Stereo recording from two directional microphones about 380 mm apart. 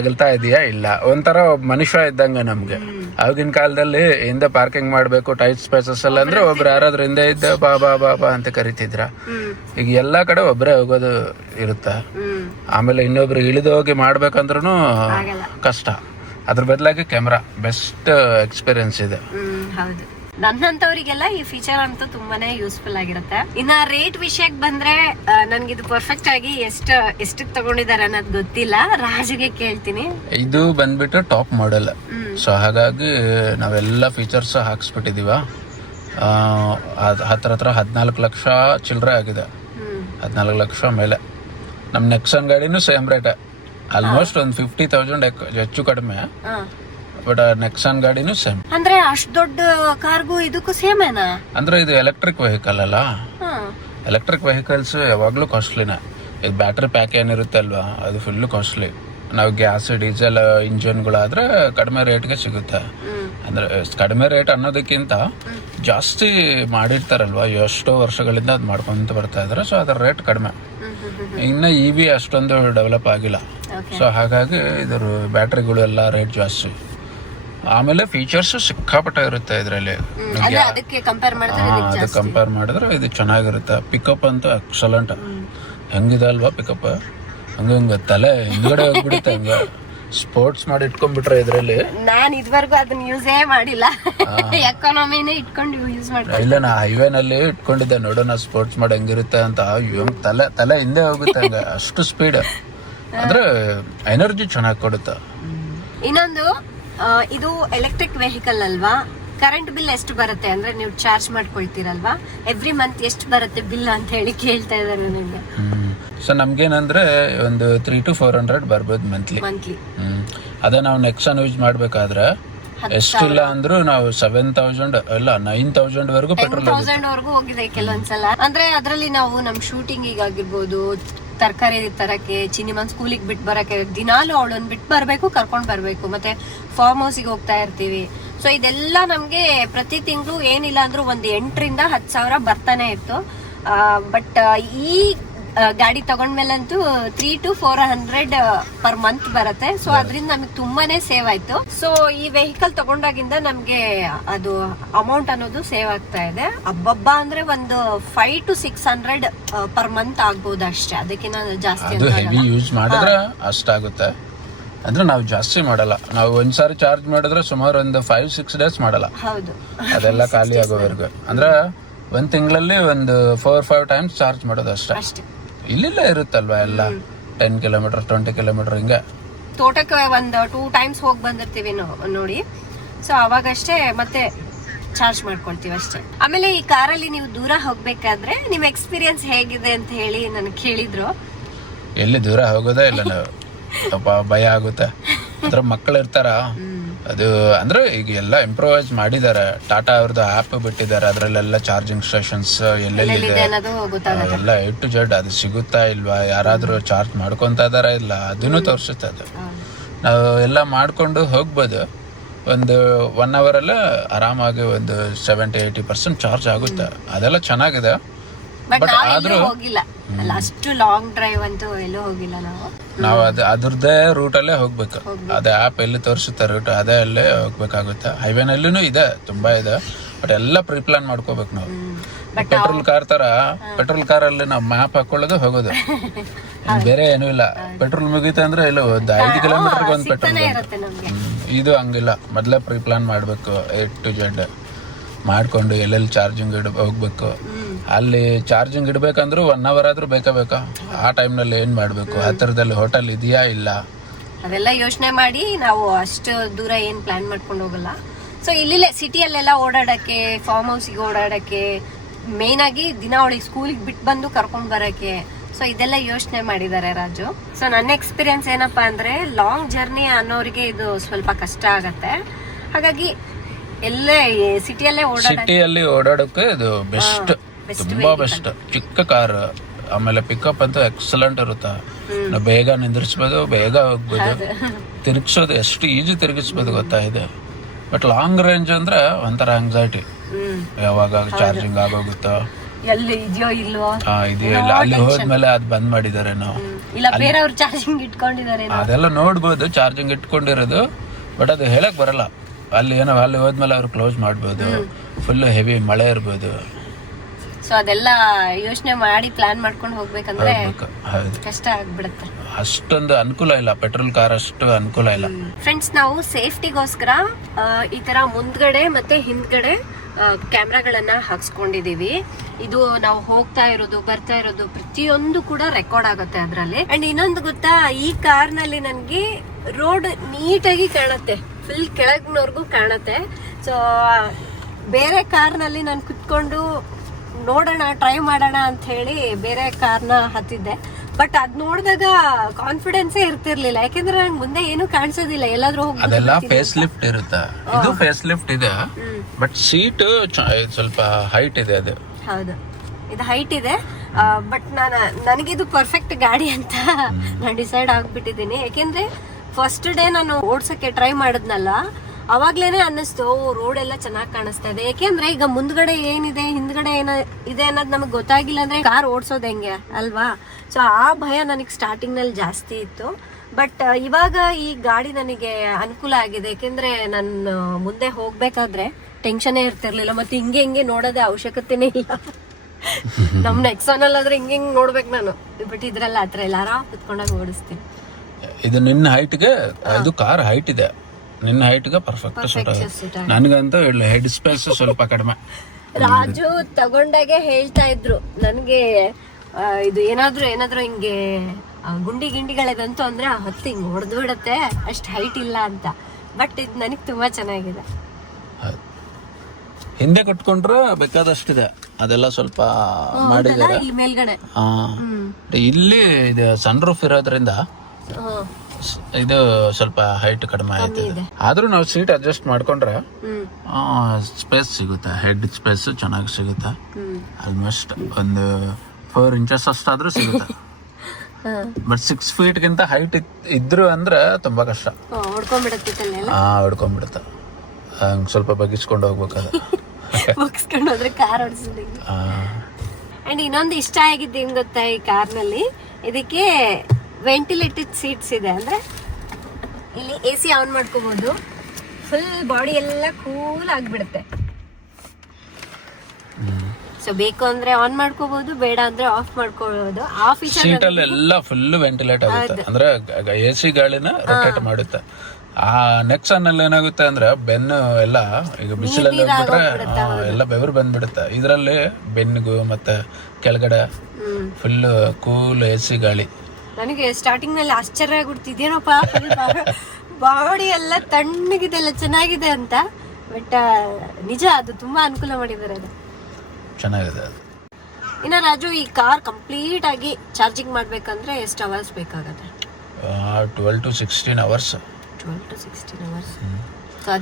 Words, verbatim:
ತಗಲ್ತಾ ಇದೆಯಾ ಇಲ್ಲ, ಒಂಥರ ಮನುಷ್ಯ ಇದ್ದಂಗೆ ನಮ್ಗೆ. ಆಗಿನ ಕಾಲದಲ್ಲಿ ಹಿಂದೆ ಪಾರ್ಕಿಂಗ್ ಮಾಡ್ಬೇಕು ಟೈಟ್ ಸ್ಪೇಸಸ್ ಎಲ್ಲ ಅಂದ್ರೆ ಒಬ್ರು ಯಾರಾದ್ರೂ ಹಿಂದೆ ಇದ್ದ ಬಾ ಬಾ ಬಾ ಬಾ ಅಂತ ಕರಿತಿದ್ರ. ಈಗ ಎಲ್ಲಾ ಕಡೆ ಒಬ್ರೇ ಹೋಗೋದು ಇರುತ್ತ. ಆಮೇಲೆ ಇನ್ನೊಬ್ರು ಇಳಿದು ಹೋಗಿ ಮಾಡ್ಬೇಕಂದ್ರೂ ಕಷ್ಟ. ಅದ್ರ ಬದಲಾಗಿ ಕ್ಯಾಮ್ರಾ ಬೆಸ್ಟ್ ಎಕ್ಸ್ಪೀರಿಯನ್ಸ್ ಇದೆ. ನನ್ನಂತವರಿಗೆಲ್ಲ ಈ ಫೀಚರ್ ಅಂತೂ ತುಂಬಾನೇ ಯೂಸ್ಫುಲ್ ಆಗಿರುತ್ತೆ. ಇನ್ನ ರೇಟ್ ವಿಷಯಕ್ಕೆ ಬಂದ್ರೆ ನನ್ಗೆ ಇದು ಪರ್ಫೆಕ್ಟ್ ಆಗಿ ಎಷ್ಟು ಎಷ್ಟಕ್ಕೆ ತಗೊಂಡಿದ್ದಾರೆ ಅನ್ನೋದು ಗೊತ್ತಿಲ್ಲ, ರಾಜುಗೆ ಕೇಳ್ತೀನಿ. ಇದು ಬಂದ್ಬಿಟ್ಟು ಟಾಪ್ ಮಾಡೆಲ್, ಸೊ ಹಾಗಾಗಿ ನಾವೆಲ್ಲ ಫೀಚರ್ಸ್ ಹಾಕ್ಸ್ಬಿಟ್ಟಿದೀವ. ಹತ್ರ ಹತ್ರ ಹದಿನಾಲ್ಕು ಲಕ್ಷ ಚಿಲ್ಲರೆ ಆಗಿದೆ, ಹದಿನಾಲ್ಕು ಲಕ್ಷ ಮೇಲೆ. ನಮ್ ನೆಕ್ಸನ್ ಗಾಡಿನೂ ಸೇಮ್ ರೇಟ್, ಆಲ್ಮೋಸ್ಟ್ ಒಂದು ಫಿಫ್ಟಿ ತೌಸಂಡ್ ಹೆಚ್ಚು ಕಡಿಮೆ. But Nexon ಗಾಡಿನೂ same. ಅಂದ್ರೆ ಅಷ್ಟು ದೊಡ್ಡ ಕಾರ್ಗೂ ಇದಕ್ಕೂ ಸೇಮ್ ಏನಾ? ಅಂದ್ರೆ ಇದು ಎಲೆಕ್ಟ್ರಿಕ್ ವೆಹಿಕಲ್ ಅಲ್ಲ. ಎಲೆಕ್ಟ್ರಿಕ್ ವೆಹಿಕಲ್ಸ್ ಯಾವಾಗ್ಲೂ ಕಾಸ್ಟ್ಲಿನೇ. ಇದು ಬ್ಯಾಟ್ರಿ ಪ್ಯಾಕ್ ಏನಿರುತ್ತೆ ಅಲ್ವಾ, ಅದು ಫುಲ್ ಕಾಸ್ಟ್ಲಿ. ನಾವು ಗ್ಯಾಸ್ ಡೀಸೆಲ್ ಇಂಜಿನ್ಗಳಾದ್ರೆ ಕಡಿಮೆ ರೇಟ್ಗೆ ಸಿಗುತ್ತೆ. ಅಂದ್ರೆ ಕಡಿಮೆ ರೇಟ್ ಅನ್ನೋದಕ್ಕಿಂತ ಜಾಸ್ತಿ ಮಾಡಿರ್ತಾರಲ್ವಾ, ಎಷ್ಟೋ ವರ್ಷಗಳಿಂದ ಅದು ಮಾಡ್ಕೊಂತ ಬರ್ತಾ ಇದಾರೆ. ಸೊ ಅದರ ರೇಟ್ ಕಡಿಮೆ. ಇನ್ನು ಇ ವಿ ಅಷ್ಟೊಂದು ಡೆವಲಪ್ ಆಗಿಲ್ಲ, ಸೊ ಹಾಗಾಗಿ ಇದ್ರ ಬ್ಯಾಟ್ರಿಗಳು ಎಲ್ಲ ರೇಟ್ ಜಾಸ್ತಿ. ಆಮೇಲೆ ಫೀಚರ್ಸ್ ಸಿಕ್ಕಾಪಟ್ಟೆ ಇರುತ್ತೆ ಇದರಲ್ಲಿ. ಅದಕ್ಕೆ ಕಂಪೇರ್ ಮಾಡಿದ್ರೆ ಇದು ಚೆನ್ನಾಗಿರುತ್ತೆ. ಪಿಕಪ್ ಅಂತೂ ಎಕ್ಸಲೆಂಟ್. ಹೆಂಗಿದೆ ಅಲ್ವಾ ಪಿಕಪ್, ಹಂಗ ಹಂಗ ತಲೆ ಹಿಂದ್ಗಡೆ ಹೋಗ್ಬಿಡುತ್ತೆ. ಹಂಗ ಸ್ಪೋರ್ಟ್ಸ್ ಮಾಡಿ ಇಟ್ಕೊಂಡ್ಬಿಟ್ರೆ ಇದರಲ್ಲಿ. ನಾನು ಇದುವರೆಗೂ ಅದನ್ನ ಯೂಸೇ ಮಾಡಿಲ್ಲ, ಎಕಾನಮಿನೇ ಇಟ್ಕೊಂಡು ಯೂಸ್ ಮಾಡ್ತೀನಿ. ಇಲ್ಲ, ನಾ ಹೈವೇ ನಲ್ಲಿ ಇಟ್ಕೊಂಡಿದ್ದೆ ನೋಡೋಣ ಸ್ಪೋರ್ಟ್ಸ್ ಮಾಡಿ ಹೆಂಗಿರುತ್ತೆ ಅಂತ. ತಲೆ ತಲೆ ಹಿಂದೆ ಹೋಗುತ್ತೆ ಹಂಗ, ಅಷ್ಟು ಸ್ಪೀಡ್. ಅಂದ್ರೆ ಎನರ್ಜಿ ಚೆನ್ನಾಗಿ ಕೊಡುತ್ತೆ. ಇನ್ನೊಂದು, ಇದು ಎಲೆಕ್ಟ್ರಿಕ್ ವೆಹಿಕಲ್ ಅಲ್ವಾ, ಕರೆಂಟ್ ಬಿಲ್ ಎಷ್ಟು ಬರುತ್ತೆ ಅಂದ್ರೆ ನೀವು ಚಾರ್ಜ್ ಮಾಡ್ಕೊಳ್ತೀರಲ್ವಾ, ಎವ್ರಿ ಮಂತ್ ಎಷ್ಟು ಬರುತ್ತೆ ಬಿಲ್ ಅಂತ ಹೇಳಿ ಕೇಳ್ತಾ ಇದ್ದಾರೆ ನನಗೆ. ಸೊ ನಮ್ಗೇನಂದ್ರೆ ಒಂದು ತ್ರೀ ಟು ಫೋರ್ ಹಂಡ್ರೆಡ್ ಬರ್ಬೋದು ಮಂತ್ಲಿ ಮಂತ್ಲಿ ಅದೇ ನಾವು ನೆಕ್ಸಾನ್ ಯೂಸ್ ಮಾಡ್ಬೇಕಾದ್ರೆ ಎಷ್ಟಿಲ್ಲ ಅಂದ್ರೂ ನಾವು ಸೆವೆನ್ ತೌಸಂಡ್ ಇಲ್ಲ ನೈನ್ ತೌಸಂಡ್ ವರೆಗೂ ಪೆಟ್ರೋಲ್ ತೌಸಂಡ್ ವರೆಗೂ ಹೋಗಿದೆ ಕೆಲವೊಂದ್ಸಲ. ಅಂದ್ರೆ ಅದ್ರಲ್ಲಿ ನಾವು ನಮ್ ಶೂಟಿಂಗ್ ಆಗಿರ್ಬೋದು, ತರಕಾರಿ ತರಕ್ಕೆ, ಚಿನಿಮನ್ ಸ್ಕೂಲಿಗೆ ಬಿಟ್ಟು ಬರಕ್ಕೆ, ದಿನಾಲು ಅವಳನ್ನ ಬಿಟ್ಟು ಬರ್ಬೇಕು, ಕರ್ಕೊಂಡ್ ಬರ್ಬೇಕು, ಮತ್ತೆ ಫಾರ್ಮ್ ಹೌಸಿಗೆ ಹೋಗ್ತಾ ಇರ್ತೀವಿ. ಸೊ ಇದೆಲ್ಲ ನಮ್ಗೆ ಪ್ರತಿ ತಿಂಗಳು ಏನಿಲ್ಲ ಅಂದ್ರೂ ಒಂದ್ ಎಂಟರಿಂದ ಹತ್ತು ಸಾವಿರ ಬರ್ತಾನೆ ಇತ್ತು. ಬಟ್ ಈ ಗಾಡಿ ತಗೊಂಡ್ಮೇಲಂತೂ three to four hundred per month ಬರುತ್ತೆ. ಸೊ ಅದ್ರಿಂದ ನಮಗೆ ತುಂಬಾನೇ ಸೇವ್ ಆಯ್ತು. ಸೊ ಈ ವೆಹಿಕಲ್ ತಗೊಂಡಾಗಿಂದ ನಮ್ಗೆ ಅದು ಅಮೌಂಟ್ ಅನ್ನೋದು ಸೇವ್ ಆಗ್ತಾ ಇದೆ. ಹಬ್ಬಬ್ಬ ಅಂದ್ರೆ ಒಂದು five to six hundred per month ಆಗ್ಬಹುದು ಅಷ್ಟೇ, ಅದಕ್ಕಿಂತ ಜಾಸ್ತಿ ಯೂಸ್ ಮಾಡಿದ್ರೆ ಅಷ್ಟಾಗುತ್ತೆ. ಅಂದ್ರೆ ನಾವು ಜಾಸ್ತಿ ಮಾಡಲ್ಲ, ನಾವು ಒಂದ್ಸಾರಿ ಚಾರ್ಜ್ ಮಾಡಿದ್ರೆ ಸುಮಾರು ಒಂದು ಫೈವ್ ಸಿಕ್ಸ್ ಡೇಸ್ ಮಾಡಲ್ಲ. ಹೌದು, ಅದೆಲ್ಲ ಖಾಲಿ ಆಗೋವರೆಗೂ. ಅಂದ್ರೆ ಒಂದ್ ತಿಂಗಳಲ್ಲಿ ಒಂದು ಫೋರ್ ಫೈವ್ ಟೈಮ್ಸ್ ಚಾರ್ಜ್ ಮಾಡೋದು ಅಷ್ಟೇ. ಇಲ್ಲಿಲ್ಲ ಇರುತ್ತಲ್ವಾ ಎಲ್ಲ ಟೆನ್ ಕಿಲೋಮೀಟರ್ ಟ್ವೆಂಟಿ ಕಿಲೋಮೀಟರ್ ಹಿಂಗೆ. ತೋಟಕ್ಕೆ ಒಂದು ಟೂ ಟೈಮ್ಸ್ ಹೋಗಿ ಬಂದಿರ್ತೀವಿ ನೋಡಿ, ಸೊ ಅವಾಗಷ್ಟೇ ಮತ್ತೆ ಚಾರ್ಜ್ ಮಾಡ್ಕೊಳ್ತೀವಿ ಅಷ್ಟೇ. ಆಮೇಲೆ ಈ ಕಾರಲ್ಲಿ ನೀವು ದೂರ ಹೋಗ್ಬೇಕಾದ್ರೆ ನಿಮ್ ಎಕ್ಸ್ಪೀರಿಯನ್ಸ್ ಹೇಗಿದೆ ಅಂತ ಹೇಳಿ ನನಗೆ ಕೇಳಿದ್ರು. ಎಲ್ಲಿ ದೂರ ಹೋಗೋದೇ ಇಲ್ಲ ನಾವು, ಸ್ವಲ್ಪ ಭಯ ಆಗುತ್ತೆ. ಅದ್ರ ಮಕ್ಕಳು ಇರ್ತಾರ, ಅದು ಅಂದ್ರೆ ಈಗ ಎಲ್ಲ ಇಂಪ್ರೂವೈಸ್ ಮಾಡಿದ್ದಾರೆ. ಟಾಟಾ ಅವ್ರದ್ದು ಆಪ್ ಬಿಟ್ಟಿದ್ದಾರೆ, ಅದ್ರಲ್ಲೆಲ್ಲ ಚಾರ್ಜಿಂಗ್ ಸ್ಟೇಷನ್ಸ್ ಎಲ್ಲೆಲ್ಲಿದೆ ಎಲ್ಲ ಎ ಟು ಜೆಡ್ ಅದು ಸಿಗುತ್ತಾ ಇಲ್ವಾ, ಯಾರಾದ್ರೂ ಚಾರ್ಜ್ ಮಾಡ್ಕೊಂತ ಇದಾರ ಇಲ್ಲ ಅದನ್ನು ತೋರಿಸುತ್ತೆ. ಅದು ನಾವು ಎಲ್ಲ ಮಾಡ್ಕೊಂಡು ಹೋಗ್ಬೋದು. ಒಂದು ಒನ್ ಅವರ್ ಅಲ್ಲ ಆರಾಮಾಗಿ ಒಂದು ಸೆವೆಂಟಿ ಏಯ್ಟಿ ಪರ್ಸೆಂಟ್ ಚಾರ್ಜ್ ಆಗುತ್ತೆ. ಅದೆಲ್ಲ ಚೆನ್ನಾಗಿದೆ. ಬಟ್ ಆದ್ರೂ ಅಷ್ಟು ಲಾಂಗ್ ಡ್ರೈವ್ ಅಂತೂ ಎಲ್ಲೂ ಹೋಗಿಲ್ಲ ನಾವು. ನಾವು ಅದೇ ಅದ್ರದ್ದೇ ರೂಟ್ ಅಲ್ಲೇ ಹೋಗ್ಬೇಕು. ಅದೇ ಆಪ್ ಎಲ್ಲಿ ತೋರಿಸುತ್ತೆ ರೂಟ್ ಅದೇ ಅಲ್ಲೇ ಹೋಗ್ಬೇಕಾಗುತ್ತೆ. ಹೈವೇನಲ್ಲೂ ಇದೆ, ತುಂಬಾ ಇದೆ, ಬಟ್ ಎಲ್ಲ ಪ್ರೀ ಪ್ಲಾನ್ ಮಾಡ್ಕೋಬೇಕು ನಾವು. ಪೆಟ್ರೋಲ್ ಕಾರ್ ತರ ಪೆಟ್ರೋಲ್ ಕಾರ್ ಅಲ್ಲಿ ನಾವು ಮ್ಯಾಪ್ ಹಾಕೊಳ್ಳೋದು ಹೋಗೋದು, ಬೇರೆ ಏನೂ ಇಲ್ಲ. ಪೆಟ್ರೋಲ್ ಮುಗೀತು ಅಂದ್ರೆ ಇಲ್ಲ ಒಂದು ಐದು ಕಿಲೋಮೀಟರ್ ಒಂದು ಪೆಟ್ರೋಲ್. ಇದು ಹಂಗಿಲ್ಲ, ಮೊದ್ಲೇ ಪ್ರೀ ಪ್ಲಾನ್ ಮಾಡ್ಬೇಕು. ಎ ಟು ಜೆಡ್ ಮಾಡ್ಕೊಂಡು ಎಲ್ಲೆಲ್ಲಿ ಚಾರ್ಜಿಂಗ್ ಇಡ ಹೋಗ್ಬೇಕು. ಅಲ್ಲಿ ಚಾರ್ಜಿಂಗ್ ಇಡ್ಬೇಕಂದ್ರೂ ಒನ್ ಅವರ್ ಆದ್ರೂ ಬೇಕಾ ಬೇಕಾ ಆ ಟೈಮ್ ನಲ್ಲಿ ಏನ್ ಮಾಡ್ಬೇಕು, ಹತ್ತಿರದಲ್ಲಿ ಹೋಟೆಲ್ ಇದೆಯಾ ಇಲ್ಲ, ಅದೆಲ್ಲ ಯೋಚನೆ ಮಾಡಿ ನಾವು ಅಷ್ಟು ದೂರ ಏನ್ ಪ್ಲಾನ್ ಮಾಡ್ಕೊಂಡು ಹೋಗಲ್ಲ. ಸೊ ಇಲ್ಲಿ ಸಿಟಿಯಲ್ಲೆಲ್ಲ ಓಡಾಡಕ್ಕೆ, ಫಾರ್ಮ್ ಹೌಸ್ಗೆ ಓಡಾಡಕ್ಕೆ, ಮೇನ್ ಆಗಿ ದಿನ ಅವಳಿಗೆ ಸ್ಕೂಲಿಗೆ ಬಿಟ್ಟು ಬಂದು ಕರ್ಕೊಂಡ್ ಬರಕ್ಕೆ, ಸೊ ಇದೆಲ್ಲ ಯೋಚನೆ ಮಾಡಿದ್ದಾರೆ ರಾಜು. ಸೊ ನನ್ನ ಎಕ್ಸ್ಪೀರಿಯನ್ಸ್ ಏನಪ್ಪಾ ಅಂದ್ರೆ ಲಾಂಗ್ ಜರ್ನಿ ಅನ್ನೋರಿಗೆ ಇದು ಸ್ವಲ್ಪ ಕಷ್ಟ ಆಗತ್ತೆ. ಹಾಗಾಗಿ ಎಲ್ಲೇ ಸಿಟಿಯಲ್ಲೇ ಸಿಟಿಯಲ್ಲಿ ಓಡಾಡೋಕೆ ಇದು ಬೆಸ್ಟ್, ತುಂಬಾ ಬೆಸ್ಟ್. ಚಿಕ್ಕ ಕಾರ್, ಆಮೇಲೆ ಪಿಕಪ್ ಅಂತೂ ಎಕ್ಸಲೆಂಟ್ ಇರುತ್ತೆ. ನಾವು ಬೇಗ ನಿಂದಿರ್ಸ್ಬೋದು, ಬೇಗ ಹೋಗ್ಬೋದು, ತಿರುಗಿಸೋದು ಎಷ್ಟು ಈಜಿ ತಿರುಗಿಸ್ಬೋದು ಗೊತ್ತಾ ಇದು. ಬಟ್ ಲಾಂಗ್ ರೇಂಜ್ ಅಂದ್ರೆ ಒಂಥರ ಆಂಗ್ಸೈಟಿ, ಯಾವಾಗ ಚಾರ್ಜಿಂಗ್ ಆಗೋಗುತ್ತೋ, ಇದೆಯೋ ಇಲ್ವೋ, ಇದೆಯೋ ಇಲ್ಲ, ಅಲ್ಲಿ ಹೋದ್ಮೇಲೆ ಅದ್ ಬಂದ್ ಮಾಡಿದಾರೆ ನಾವು ಚಾರ್ಜಿಂಗ್ ಇಟ್ಕೊಂಡಿದ್ದಾರೆ, ಅದೆಲ್ಲ ನೋಡ್ಬೋದು ಚಾರ್ಜಿಂಗ್ ಇಟ್ಕೊಂಡಿರೋದು. ಬಟ್ ಅದು ಹೇಳಕ್ ಬರಲ್ಲ, ಅಲ್ಲಿ ಏನೋ ಅಲ್ಲಿ ಹೋದ್ಮೇಲೆ ಅವ್ರು ಕ್ಲೋಸ್ ಮಾಡ್ಬೋದು, ಫುಲ್ ಹೆವಿ ಮಳೆ ಇರ್ಬೋದು. ಸೊ ಅದೆಲ್ಲ ಯೋಚನೆ ಮಾಡಿ ಪ್ಲಾನ್ ಮಾಡ್ಕೊಂಡು ಹೋಗ್ಬೇಕಂದ್ರೆ ಕಷ್ಟ ಆಗ್ಬಿಡುತ್ತೆ. ಅಷ್ಟೊಂದು ಅನುಕೂಲ ಇಲ್ಲ, ಪೆಟ್ರೋಲ್ ಕಾರ್ ಅಷ್ಟು ಅನುಕೂಲ ಇಲ್ಲ. ಫ್ರೆಂಡ್ಸ್, ನಾವು ಸೇಫ್ಟಿಗೋಸ್ಕರ ಈ ತರ ಮುಂದ್ಗಡೆ ಮತ್ತೆ ಹಿಂದ್ಗಡೆ ಕ್ಯಾಮ್ರಾಗಳನ್ನ ಹಾಕ್ಸ್ಕೊಂಡಿದೀವಿ. ಇದು ನಾವು ಹೋಗ್ತಾ ಇರೋದು ಬರ್ತಾ ಇರೋದು ಪ್ರತಿಯೊಂದು ಕೂಡ ರೆಕಾರ್ಡ್ ಆಗುತ್ತೆ ಅದ್ರಲ್ಲಿ. ಅಂಡ್ ಇನ್ನೊಂದು ಗೊತ್ತಾ, ಈ ಕಾರ್ ನಲ್ಲಿ ನನ್ಗೆ ರೋಡ್ ನೀಟಾಗಿ ಕಾಣುತ್ತೆ, ಫುಲ್ ಕೆಳಗಿನವರೆಗೂ ಕಾಣುತ್ತೆ. ಸೊ ಬೇರೆ ಕಾರ್ ನಲ್ಲಿ ನಾನು ಕುತ್ಕೊಂಡು ನೋಡೋಣ, ಟ್ರೈ ಮಾಡೋಣ ಅಂತ ಹೇಳಿ ಬೇರೆ ಕಾರ್ನ ಹತ್ತಿದ್ದೆ. ಬಟ್ ಅದ್ ನೋಡಿದಾಗ ಕಾನ್ಫಿಡೆನ್ಸೇ ಇರ್ತಿರ್ಲಿಲ್ಲ, ಯಾಕೆಂದ್ರೆ ನಂಗೆ ಮುಂದೆ ಏನು ಕಾಣಿಸೋದಿಲ್ಲ. ಎಲ್ಲಾದ್ರೂ ಹೋಗಿ ಅದೆಲ್ಲ ಫೇಸ್ ಲಿಫ್ಟ್ ಇರುತ್ತೆ, ಇದು ಫೇಸ್ ಲಿಫ್ಟ್ ಇದೆ, ಬಟ್ ಸೀಟ್ ಸ್ವಲ್ಪ ಹೈಟ್ ಇದೆ. ಅದು ಹೌದು, ಇದು ಹೈಟ್ ಇದೆ. ಬಟ್ ನಾನು ನನಗಿದು ಪರ್ಫೆಕ್ಟ್ ಗಾಡಿ ಅಂತ ನಾನು ಡಿಸೈಡ್ ಆಗ್ಬಿಟ್ಟಿದ್ದೀನಿ. ಯಾಕೆಂದ್ರೆ ಫಸ್ಟ್ ಡೇ ನಾನು ಓಡ್ಸಕ್ಕೆ ಟ್ರೈ ಮಾಡಿದ್ನಲ್ಲ, ಅವಾಗ್ಲೇನೆ ಅನ್ನಿಸ್ತು ರೋಡ್ ಎಲ್ಲ ಚೆನ್ನಾಗಿ ಕಾಣಿಸ್ತಾ ಇದೆ. ಯಾಕೆಂದ್ರೆ ಈಗ ಮುಂದ್ಗಡೆ ಏನಿದೆ ಹಿಂದ್ಗಡೆ ಏನ ಇದೆ ಅನ್ನೋದು ನಮಗ್ ಗೊತ್ತಾಗಿಲ್ಲ ಅಂದ್ರೆ ಕಾರ್ ಓಡ್ಸೋದ್ ಹೆಂಗೆ ಅಲ್ವಾ. ಸೊ ಆ ಭಯ ನನಗೆ ಸ್ಟಾರ್ಟಿಂಗ್ ನಲ್ಲಿ ಜಾಸ್ತಿ ಇತ್ತು. ಬಟ್ ಇವಾಗ ಈ ಗಾಡಿ ನನಗೆ ಅನುಕೂಲ ಆಗಿದೆ, ಯಾಕೆಂದ್ರೆ ನಾನು ಮುಂದೆ ಹೋಗ್ಬೇಕಾದ್ರೆ ಟೆನ್ಷನ್ ಇರ್ತಿರ್ಲಿಲ್ಲ. ಮತ್ತೆ ಹಿಂಗೆ ಹಿಂಗೆ ನೋಡೋದೇ ಅವಶ್ಯಕತೆನೇ ಇಲ್ಲ. ನಮ್ ನೆಕ್ಸಾನ್ ಅಲ್ಲಿ ಆದ್ರೆ ಹಿಂಗೆ ಹಿಂಗ್ ನೋಡ್ಬೇಕು ನಾನು, ಬಟ್ ಇದ್ರಲ್ಲ ಆತರ ಎಲ್ಲ ಆರಾಮ್ ಕುತ್ಕೊಂಡಾಗ ಓಡಿಸ್ತೀನಿ. ಇದು ನಿನ್ನ ಹೈಟ್ಗೆ, ಇದು ಕಾರ್ ಹೈಟ್ ಇದೆ, ನಿನ್ನ ಹೈಟ್ಗೆ ಪರ್ಫೆಕ್ಟ್ ಸೂಟ್ ಆಗುತ್ತೆ. ನನಗಂತೂ ಹೆಡ್ ಸ್ಪೇಸ್ ಸ್ವಲ್ಪ ಕಡಿಮೆ. ರಾಜು ತಗೊಂಡಾಗೆ ಹೇಳ್ತಾ ಇದ್ರು ನನ್ಗೆ, ಇದು ಏನಾದ್ರು ಏನಾದ್ರು ಹಿಂಗೆ ಗುಂಡಿ ಗಿಂಡಿಗಳದಂತೂ ಅಂದ್ರೆ ಹೊತ್ತು ಹಿಂಗ್ ಹೊಡೆದು ಬಿಡತ್ತೆ, ಅಷ್ಟು ಹೈಟ್ ಇಲ್ಲ ಅಂತ. ಬಟ್ ಇದು ನನಗೆ ತುಂಬಾ ಚೆನ್ನಾಗಿದೆ. ಹಿಂದೆ ಕಟ್ಕೊಂಡ್ರೆ ಬೇಕಾದಷ್ಟಿದೆ, ಅದೆಲ್ಲ ಸ್ವಲ್ಪ ಮಾಡಿದ್ದಾರೆ ಮೇಲ್ಗಡೆ. ಇಲ್ಲಿ ಇದು ಸನ್ ರೂಫ್ ಇರೋದ್ರಿಂದ ಇದು ಸ್ವಲ್ಪ ಹೈಟ್ ಕಡಿಮೆ ಆಯ್ತು. ಆದ್ರೂ ನಾವು ಸೀಟ್ ಅಡ್ಜಸ್ಟ್ ಮಾಡ್ಕೊಂಡ್ರೆ ಸ್ಪೇಸ್ ಸಿಗುತ್ತೆ, ಹೆಡ್ ಸ್ಪೇಸ್ ಚೆನ್ನಾಗಿ ಸಿಗುತ್ತೆ. ಆಲ್ಮೋಸ್ಟ್ ಒಂದು ಫೋರ್ ಇಂಚಸ್ ಅಷ್ಟಾದ್ರೂ ಸಿಗುತ್ತೆ. ಬಟ್ ಸಿಕ್ಸ್ ಫೀಟ್ ಗಿಂತ ಹೈಟ್ ಇದ್ರು ಅಂದ್ರೆ ತುಂಬಾ ಕಷ್ಟ, ಹಾ ಹೊಡ್ಕೊಂಡ್ಬಿಡುತ್ತೆ. ಹಂಗ್ ಸ್ವಲ್ಪ ಬಗ್ಗಿಸ್ಕೊಂಡು ಹೋಗ್ಬೇಕಾದ್ರೆ ಅಂಡ್ ಇನ್ನೊಂದು ಇಷ್ಟ ಆಗಿದ್ದು ಏನ್ ಗೊತ್ತಾ, ಈ ಕಾರ್ ನಲ್ಲಿ ಇದಕ್ಕೆ ವೆಂಟಿಲೇಟೆಡ್ ಸೀಟ್ಸ್ ಇದೆ. ಅಂದ್ರೆ ಇಲ್ಲಿ ಎ ಸಿ ಆನ್ ಮಾಡ್ಕೋಬಹುದು, ಫುಲ್ ಬಾಡಿ ಎಲ್ಲ ಕೂಲ್ ಆಗಿಬಿಡುತ್ತೆ. ಸೊ ಬೇಕು ಅಂದ್ರೆ ಆನ್ ಮಾಡ್ಕೋಬಹುದು, ಬೇಡ ಅಂದ್ರೆ ಆಫ್ ಮಾಡ್ಕೋಬಹುದು. ಆಫೀಸ್ ಅಲ್ಲಿ ಎಲ್ಲ ಫುಲ್ ವೆಂಟಿಲೇಟ್ ಆಗುತ್ತೆ, ಅಂದ್ರೆ ಎ ಸಿ ಗಾಳಿನ ರೊಟೇಟ್ ಮಾಡುತ್ತೆ. ಆ ನೆಕ್ಸಾನ್ ಅಲ್ಲಿ ಏನಾಗುತ್ತೆ ಅಂದ್ರೆ ಬೆನ್ನು ಎಲ್ಲ ಈಗ ಬಿಸಿಲಲ್ಲಿ ಹೋಗ್ಬಿಟ್ರೆ ಎಲ್ಲ ಬೆವರು ಬಂದ್ಬಿಡುತ್ತೆ. ಇದ್ರಲ್ಲಿ ಬೆನ್ನಿಗೂ ಮತ್ತೆ ಕೆಳಗಡೆ ಫುಲ್ ಕೂಲ್ ಎ ಸಿ ಗಾಳಿ. ನನಗೆ ಸ್ಟಾರ್ಟಿಂಗ್ ನಲ್ಲಿ ಆಶ್ಚರ್ಯ ಆಗ್ಬಿಡ್ತಿದ್ದೇನಪ್ಪ, ಬಾಡಿ ಎಲ್ಲ ತಣ್ಣಗಿದೆ, ಎಲ್ಲ ಚೆನ್ನಾಗಿದೆ ಅಂತ. ಬಟ್ ನಿಜ ಅದು ತುಂಬಾ ಅನುಕೂಲ ಮಾಡಿದ್ದಾರೆ, ಅದು ಚೆನ್ನಾಗಿದೆ. ಇನ್ನ ರಾಜು, ಈ ಕಾರ್ ಕಂಪ್ಲೀಟ್ ಆಗಿ ಚಾರ್ಜಿಂಗ್ ಮಾಡ್ಬೇಕಂದ್ರೆ ಎಷ್ಟು ಅವರ್ಸ್ ಬೇಕಾಗತ್ತೆ? Twelve to sixteen hours. Twelve to sixteen hours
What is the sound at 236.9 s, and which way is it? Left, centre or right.
A man's voice, centre.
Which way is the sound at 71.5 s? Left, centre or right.
Centre.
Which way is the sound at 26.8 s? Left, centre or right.
Centre.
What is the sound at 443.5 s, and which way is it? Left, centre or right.
A woman's voice, centre.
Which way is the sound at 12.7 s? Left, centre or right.
Centre.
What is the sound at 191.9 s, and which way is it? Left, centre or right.
Speech, centre.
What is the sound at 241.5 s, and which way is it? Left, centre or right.
A man's voice, centre.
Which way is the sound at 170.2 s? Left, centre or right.
Centre.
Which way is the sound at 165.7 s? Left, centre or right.
Centre.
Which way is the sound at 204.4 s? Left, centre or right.
Centre.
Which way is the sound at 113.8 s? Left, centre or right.
Centre.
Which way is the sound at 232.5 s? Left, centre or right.
Centre.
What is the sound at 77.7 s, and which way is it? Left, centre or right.
A man's voice, centre.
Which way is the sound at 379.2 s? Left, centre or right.
Centre.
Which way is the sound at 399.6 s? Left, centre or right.
Centre.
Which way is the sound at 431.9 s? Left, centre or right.
Centre.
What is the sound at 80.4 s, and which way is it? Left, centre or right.
A man's voice, right.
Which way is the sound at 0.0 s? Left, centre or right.
Centre.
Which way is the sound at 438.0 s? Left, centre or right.
Centre.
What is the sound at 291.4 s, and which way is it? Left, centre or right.
Speech, centre.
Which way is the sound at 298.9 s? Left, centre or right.
Centre.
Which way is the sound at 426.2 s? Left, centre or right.
Centre.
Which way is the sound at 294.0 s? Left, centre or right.
Centre.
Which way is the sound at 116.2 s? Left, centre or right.
Centre.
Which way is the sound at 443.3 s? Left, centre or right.
Centre.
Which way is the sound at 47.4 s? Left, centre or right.
Centre.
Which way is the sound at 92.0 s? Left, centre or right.
Right.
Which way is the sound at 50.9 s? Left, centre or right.
Centre.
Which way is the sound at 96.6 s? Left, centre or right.
Centre.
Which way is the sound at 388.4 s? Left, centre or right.
Centre.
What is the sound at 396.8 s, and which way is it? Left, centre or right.
Speech, left.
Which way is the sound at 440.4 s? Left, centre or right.
Centre.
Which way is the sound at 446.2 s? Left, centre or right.
Centre.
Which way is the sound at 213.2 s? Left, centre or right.
Centre.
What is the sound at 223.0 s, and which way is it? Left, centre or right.
A man's voice, centre.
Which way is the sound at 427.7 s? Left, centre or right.
Centre.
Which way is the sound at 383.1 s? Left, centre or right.
Centre.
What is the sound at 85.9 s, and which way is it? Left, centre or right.
A man's voice, centre.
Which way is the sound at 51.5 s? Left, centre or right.
Centre.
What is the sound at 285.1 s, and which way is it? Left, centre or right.
Speech, centre.